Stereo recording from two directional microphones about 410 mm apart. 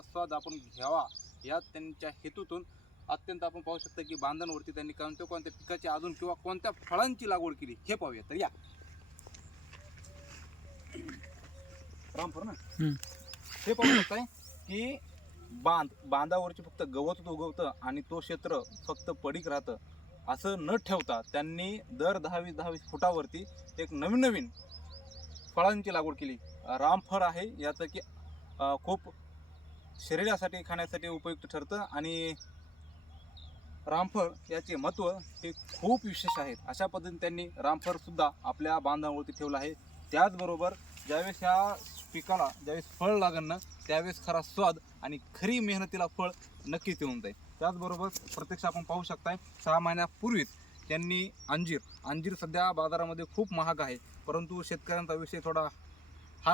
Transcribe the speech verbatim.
स्वाद आपण घ्यावा या त्यांच्या हेतूतून अत्यंत आपण पाहू शकता की बांधांवरती त्यांनी कोणत्या कोणत्या पिकाची अजून किंवा कोणत्या फळांची लागवड केली हे पाहूया. तर या रामपूर ना हे पाहू शकताय की बांध बांधावरची फक्त गवत उगवतं आणि तो क्षेत्र फक्त पडीक राहतं असं न ठेवता त्यांनी दर दहावीस दहावीस फुटावरती एक नवीन नवीन फळांची लागवड केली. रामफळ आहे याचं की खूप शरीरासाठी खाण्यासाठी उपयुक्त ठरतं आणि रामफळ याचे महत्त्व हे खूप विशेष आहेत. अशा पद्धतीने त्यांनी रामफळसुद्धा आपल्या बांधावरती ठेवलं आहे. त्याचबरोबर ज्यावेळेस ह्या पिकाला ज्यावेळेस फळ लागेल ना त्यावेळेस खरा स्वाद आणि खरी मेहनतीला फळ नक्कीच येऊन जाईल. त्याचबरोबर प्रत्यक्ष आपण पाहू शकताय सहा महिन्यापूर्वीच त्यांनी अंजीर अंजीर सध्या बाजारामध्ये खूप महाग आहे, परंतु शेतकऱ्यांचा विषय थोडा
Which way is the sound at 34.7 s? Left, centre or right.
Centre.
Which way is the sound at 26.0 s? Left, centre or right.
Centre.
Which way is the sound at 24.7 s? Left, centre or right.
Left.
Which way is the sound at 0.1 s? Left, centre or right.
Centre.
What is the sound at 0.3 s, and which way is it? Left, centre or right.
Speech, left.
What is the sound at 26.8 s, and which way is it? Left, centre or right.
Speech, centre.